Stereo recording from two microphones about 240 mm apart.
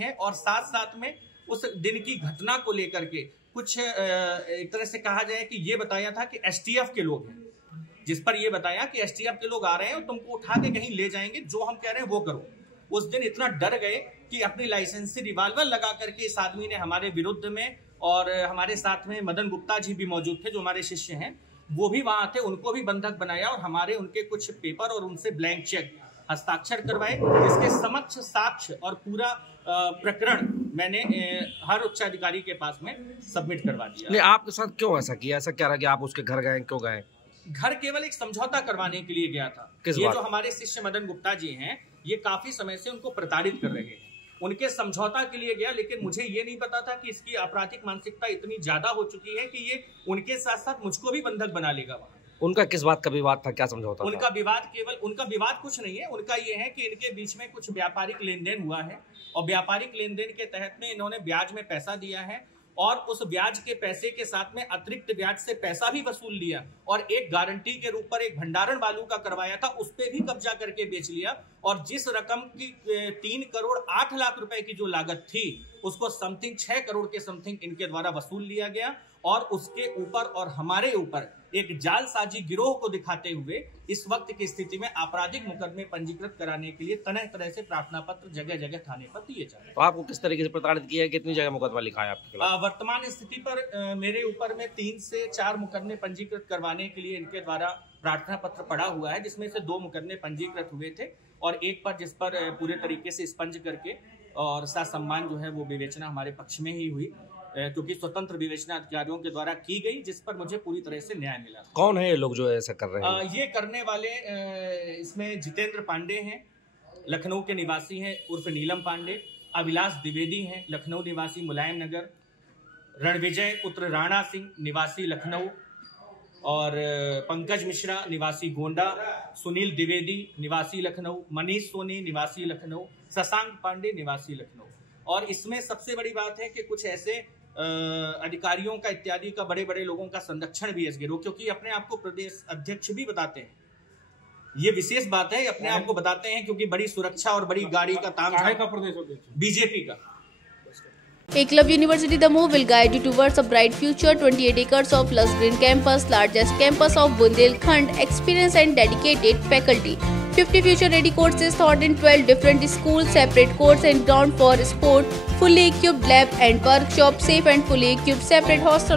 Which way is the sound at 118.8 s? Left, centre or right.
Right.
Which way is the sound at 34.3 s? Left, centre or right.
Left.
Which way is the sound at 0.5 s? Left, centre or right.
Right.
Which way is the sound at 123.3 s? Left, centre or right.
Centre.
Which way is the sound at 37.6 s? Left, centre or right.
Right.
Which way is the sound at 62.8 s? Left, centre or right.
Centre.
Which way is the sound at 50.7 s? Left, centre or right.
Centre.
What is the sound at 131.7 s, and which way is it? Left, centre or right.
Speech, centre.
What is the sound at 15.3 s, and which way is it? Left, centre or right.
Speech, centre.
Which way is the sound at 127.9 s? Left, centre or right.
Centre.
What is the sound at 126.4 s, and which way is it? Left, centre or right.
A man's voice, centre.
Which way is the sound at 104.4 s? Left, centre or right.
Centre.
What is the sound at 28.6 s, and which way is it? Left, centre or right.
A man's voice, centre.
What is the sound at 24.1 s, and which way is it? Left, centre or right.
A man's voice, centre.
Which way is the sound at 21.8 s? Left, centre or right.
Centre.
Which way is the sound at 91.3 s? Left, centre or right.
Left.